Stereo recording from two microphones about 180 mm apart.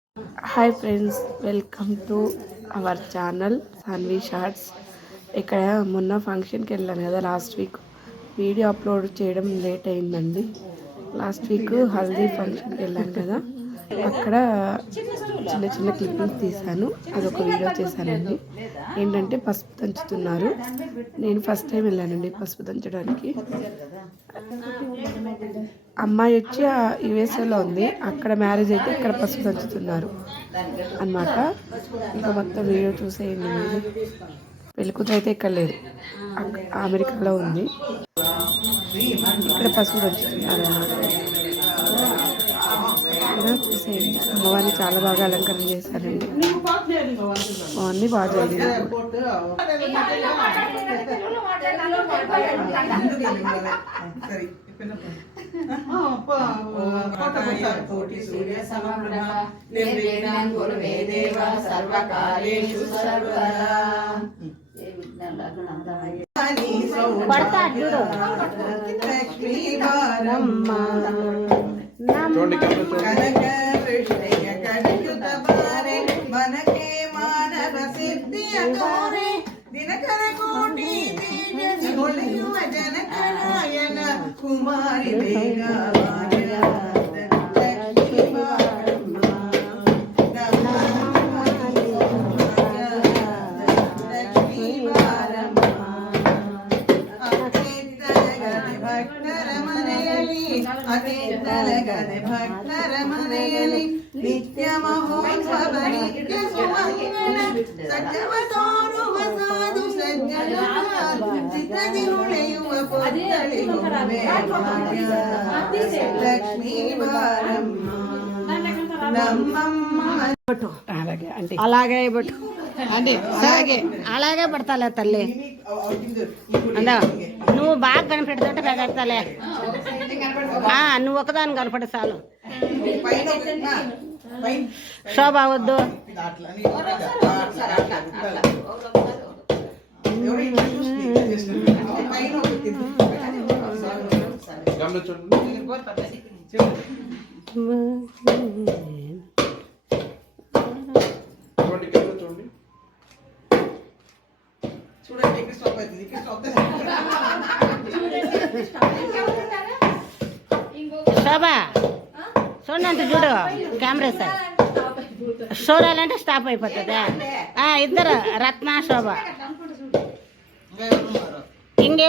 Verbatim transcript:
Hi friends, welcome to our channel Saanvi shorts. ఇక్కడ మొన్న ఫంక్షన్కి వెళ్ళాను కదా, లాస్ట్ వీక్ వీడియో అప్లోడ్ చేయడం లేట్ అయిందండి. లాస్ట్ వీక్ హల్దీ ఫంక్షన్కి వెళ్ళాను కదా, అక్కడ చిన్న చిన్న క్లిప్పింగ్స్ తీశాను, అదొక వీడియో చేశానండి. ఏంటంటే పసుపు దంచుతున్నారు. నేను ఫస్ట్ టైం వెళ్ళానండి పసుపు దంచడానికి. అమ్మాయి వచ్చి యుఎస్ఏలో ఉంది, అక్కడ మ్యారేజ్ అయితే ఇక్కడ పసుపు దంచుతున్నారు అన్నమాట. ఇంకా మొత్తం వీడియో చూసేయండి మీరు. పెళ్ళికూతురు అయితే ఇక్కడ లేదు, అమెరికాలో ఉంది. ఇక్కడ పసుపు దంచుతున్నారు అన్నమాట. చూసేయండి, అమ్మవారిని చాలా బాగా అలంకరణ చేశారండి. బాగుంది, బాగా జరిగింది. మనకే మానవ సిద్ధి అతోరే దినకర కోటి జనకరాయన కుమారి భక్తరమనయలి నిత్య మహోత్సవ నిత్య సుమంగళ సత్యవతోరు వసాదు సజ్జన చిత్రదిరుಳೆಯುವ ಪುತ್ತಳಿಗುವೆ లక్ష్మీ వారమ్మ నమ్మమ్మ. అలాగే అంటే అలాగే బట్టు అంటే అలాగే అలాగే పడతాలే తల్లి. అందా నువ్వు బాగా కనిపెడుతుంటే పెడతాలే, నువ్వు ఒకదాన్ని కనపడే చాలు. శోభ వద్దు. శోభా చూడండి, చూడు కెమెరా సార్. చూడాలంటే స్టాప్ అయిపోతుంది. ఇద్దరు రత్న శోభ ఇంకే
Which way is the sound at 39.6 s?
Centre (ahead or behind).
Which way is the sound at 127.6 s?
5° left (ahead or behind).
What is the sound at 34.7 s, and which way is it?
A woman's voice, centre (ahead or behind).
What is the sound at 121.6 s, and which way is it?
A woman's voice, 5° right (ahead or behind).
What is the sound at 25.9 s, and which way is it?
A woman's voice, centre (ahead or behind).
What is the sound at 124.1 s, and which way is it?
A woman's voice, centre (ahead or behind).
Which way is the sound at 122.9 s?
30° left (ahead or behind).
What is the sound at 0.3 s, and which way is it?
A woman's voice, centre (ahead or behind).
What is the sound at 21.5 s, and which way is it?
A woman's voice, centre (ahead or behind).